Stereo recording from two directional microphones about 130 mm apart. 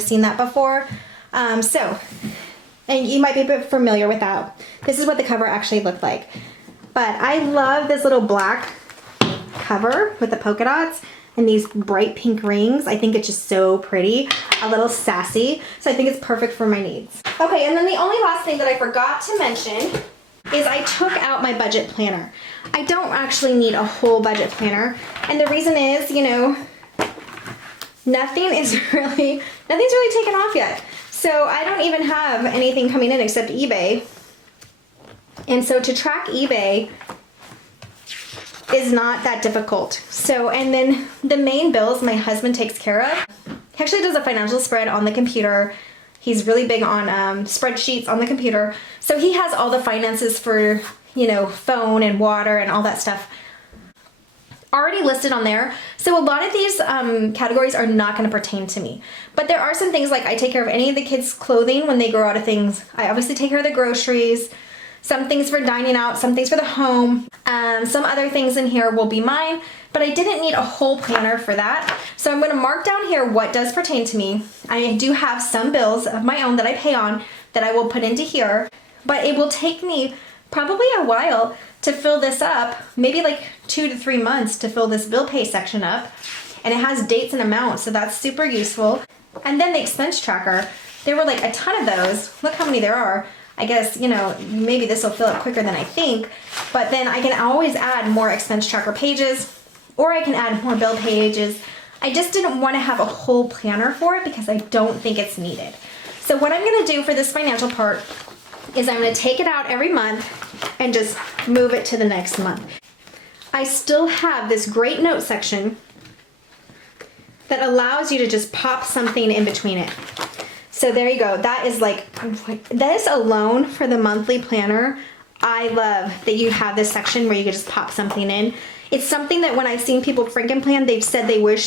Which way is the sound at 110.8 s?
35° left (ahead or behind).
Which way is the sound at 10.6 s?
5° right (ahead or behind).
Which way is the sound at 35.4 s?
25° left (ahead or behind).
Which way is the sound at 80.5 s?
25° left (ahead or behind).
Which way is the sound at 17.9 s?
35° left (ahead or behind).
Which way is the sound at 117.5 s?
35° left (ahead or behind).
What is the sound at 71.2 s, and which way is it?
A woman's voice, 30° left (ahead or behind).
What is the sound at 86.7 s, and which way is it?
A woman's voice, 25° left (ahead or behind).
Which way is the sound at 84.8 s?
20° left (ahead or behind).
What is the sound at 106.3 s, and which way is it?
A woman's voice, 25° left (ahead or behind).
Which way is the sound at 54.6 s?
30° left (ahead or behind).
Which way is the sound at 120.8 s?
25° left (ahead or behind).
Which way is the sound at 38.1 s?
5° left (ahead or behind).